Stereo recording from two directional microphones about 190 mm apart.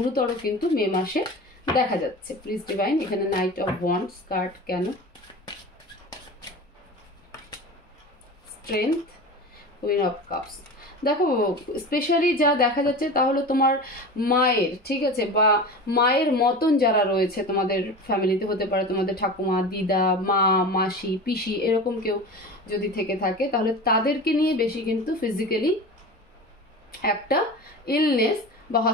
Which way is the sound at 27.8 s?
55° left (ahead or behind).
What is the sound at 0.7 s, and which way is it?
A woman's voice, 50° left (ahead or behind).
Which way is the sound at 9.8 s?
50° left (ahead or behind).